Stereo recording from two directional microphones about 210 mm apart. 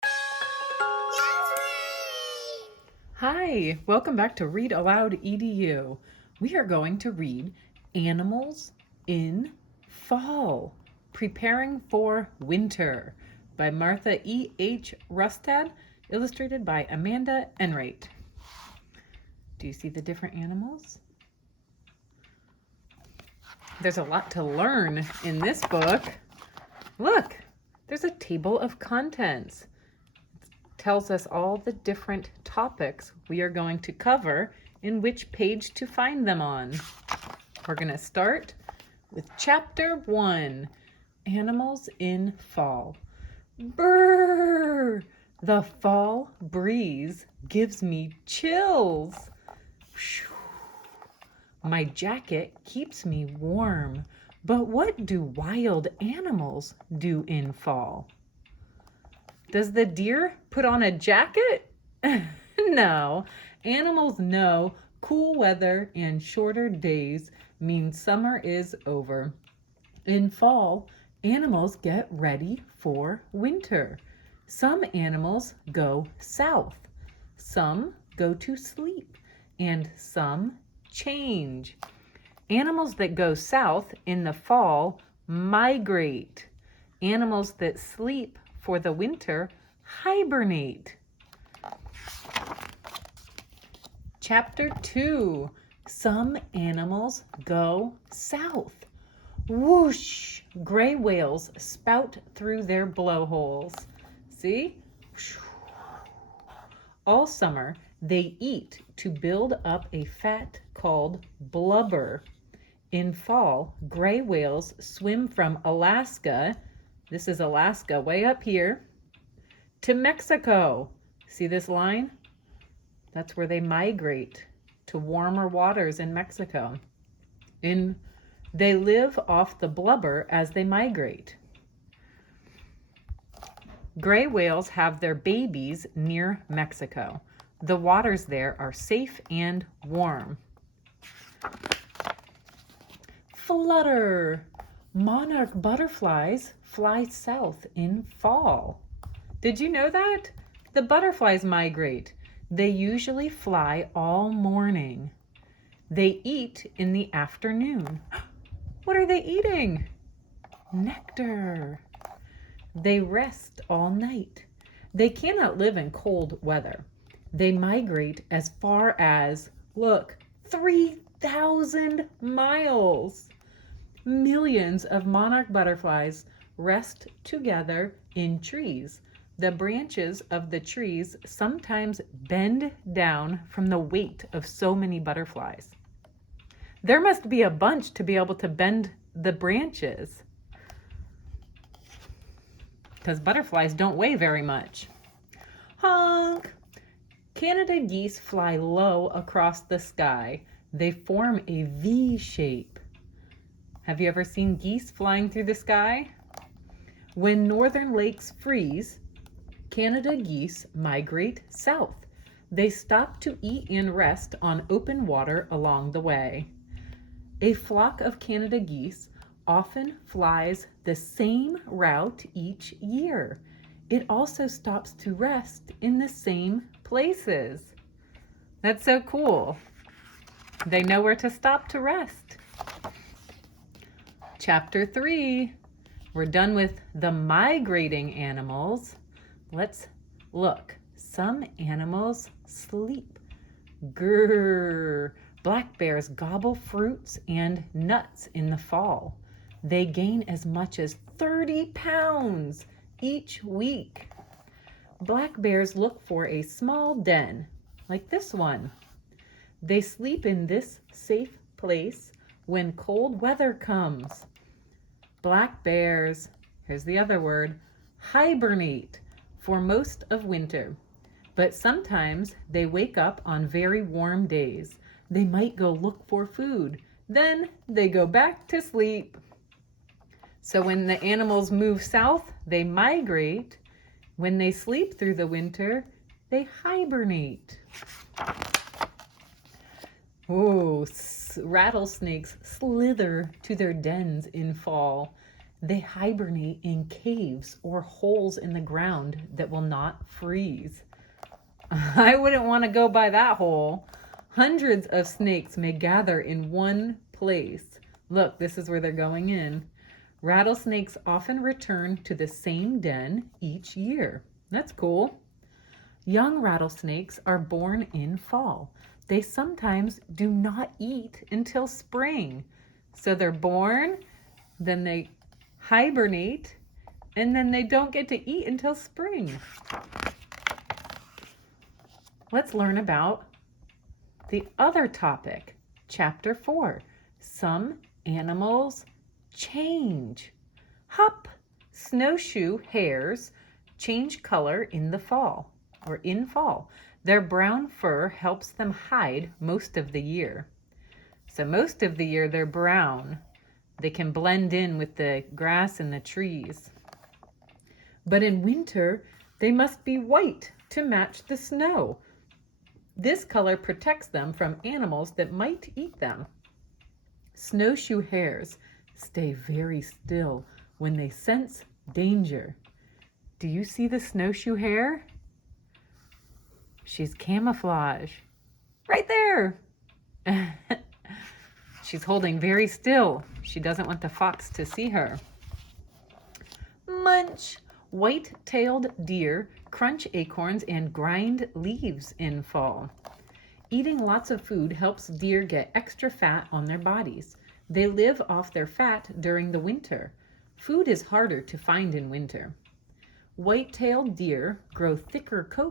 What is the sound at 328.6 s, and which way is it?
A woman's voice, 20° right (ahead or behind).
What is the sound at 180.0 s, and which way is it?
Speech, 20° right (ahead or behind).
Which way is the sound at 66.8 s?
25° right (ahead or behind).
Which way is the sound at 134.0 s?
15° right (ahead or behind).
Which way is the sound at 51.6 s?
15° right (ahead or behind).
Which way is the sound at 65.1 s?
25° right (ahead or behind).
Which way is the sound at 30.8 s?
Centre (ahead or behind).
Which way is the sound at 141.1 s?
Centre (ahead or behind).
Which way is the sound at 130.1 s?
25° right (ahead or behind).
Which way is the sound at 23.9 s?
15° right (ahead or behind).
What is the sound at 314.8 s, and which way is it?
A woman's voice, 25° right (ahead or behind).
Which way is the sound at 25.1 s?
Centre (ahead or behind).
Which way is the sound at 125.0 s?
20° right (ahead or behind).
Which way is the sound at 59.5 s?
15° right (ahead or behind).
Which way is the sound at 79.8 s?
20° right (ahead or behind).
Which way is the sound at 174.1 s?
25° right (ahead or behind).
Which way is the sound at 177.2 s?
30° right (ahead or behind).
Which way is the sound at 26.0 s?
Centre (ahead or behind).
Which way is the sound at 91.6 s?
Centre (ahead or behind).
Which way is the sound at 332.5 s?
15° right (ahead or behind).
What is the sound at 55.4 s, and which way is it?
Speech, 15° right (ahead or behind).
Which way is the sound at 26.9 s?
10° right (ahead or behind).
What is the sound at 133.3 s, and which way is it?
Biting, centre (ahead or behind).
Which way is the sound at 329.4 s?
Centre (ahead or behind).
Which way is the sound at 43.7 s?
20° right (ahead or behind).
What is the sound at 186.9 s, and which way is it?
Speech, 10° right (ahead or behind).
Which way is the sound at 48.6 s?
15° right (ahead or behind).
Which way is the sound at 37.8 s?
10° right (ahead or behind).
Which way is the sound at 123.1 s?
25° right (ahead or behind).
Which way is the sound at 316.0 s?
25° right (ahead or behind).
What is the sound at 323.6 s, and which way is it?
Speech, 20° right (ahead or behind).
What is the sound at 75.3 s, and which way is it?
Speech, 25° right (ahead or behind).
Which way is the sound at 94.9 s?
20° right (ahead or behind).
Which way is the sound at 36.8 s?
Centre (ahead or behind).